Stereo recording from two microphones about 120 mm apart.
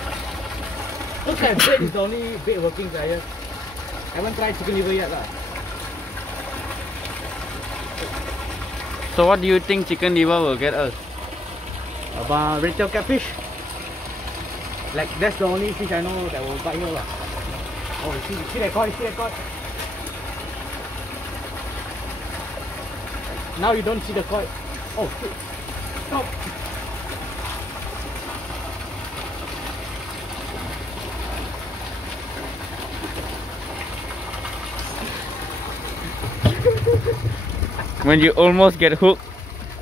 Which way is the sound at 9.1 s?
Centre (ahead or behind).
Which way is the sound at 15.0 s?
Centre (ahead or behind).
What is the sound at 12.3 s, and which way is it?
Speech, 20° right (ahead or behind).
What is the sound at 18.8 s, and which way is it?
Speech, 10° left (ahead or behind).